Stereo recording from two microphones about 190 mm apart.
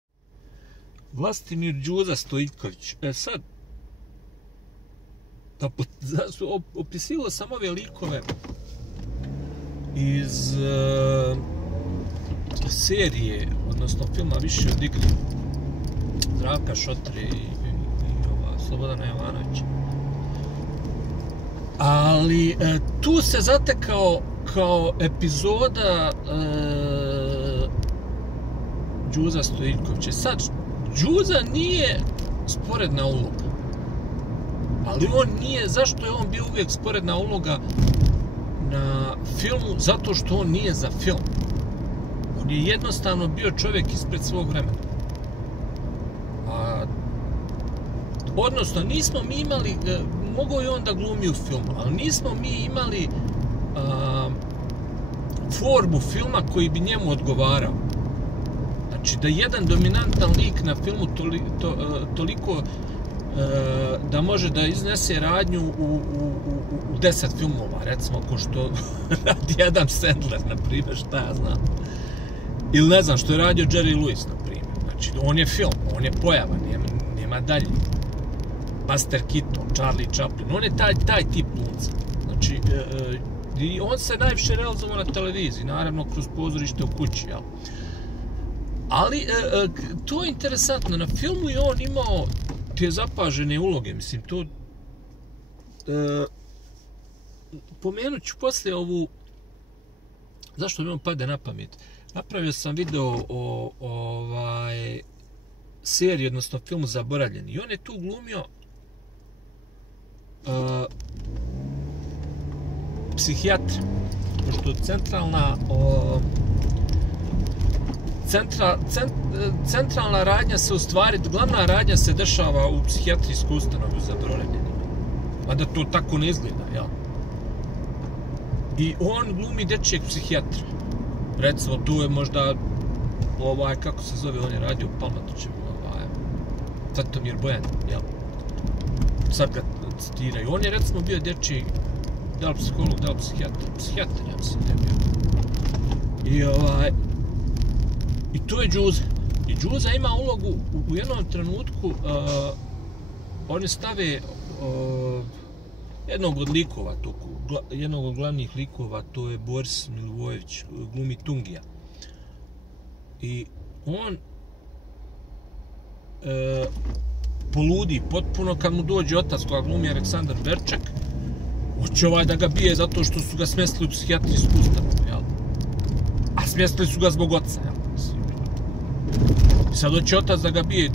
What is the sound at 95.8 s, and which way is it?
Speech, 25° right (ahead or behind).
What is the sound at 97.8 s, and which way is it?
Speech, 20° right (ahead or behind).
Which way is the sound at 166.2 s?
30° right (ahead or behind).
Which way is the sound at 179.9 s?
30° right (ahead or behind).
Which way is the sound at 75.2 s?
30° right (ahead or behind).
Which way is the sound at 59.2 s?
30° right (ahead or behind).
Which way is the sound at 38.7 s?
30° right (ahead or behind).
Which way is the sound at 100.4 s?
25° right (ahead or behind).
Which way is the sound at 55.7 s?
30° right (ahead or behind).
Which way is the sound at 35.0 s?
30° right (ahead or behind).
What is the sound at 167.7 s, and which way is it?
Speech, 30° right (ahead or behind).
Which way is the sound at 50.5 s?
35° right (ahead or behind).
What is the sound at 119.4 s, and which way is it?
Speech, 30° right (ahead or behind).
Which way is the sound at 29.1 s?
30° right (ahead or behind).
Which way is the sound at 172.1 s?
30° right (ahead or behind).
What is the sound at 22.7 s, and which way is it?
Speech, 30° right (ahead or behind).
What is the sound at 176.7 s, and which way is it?
Speech, 30° right (ahead or behind).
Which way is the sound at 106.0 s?
30° right (ahead or behind).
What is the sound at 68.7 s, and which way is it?
Speech, 30° right (ahead or behind).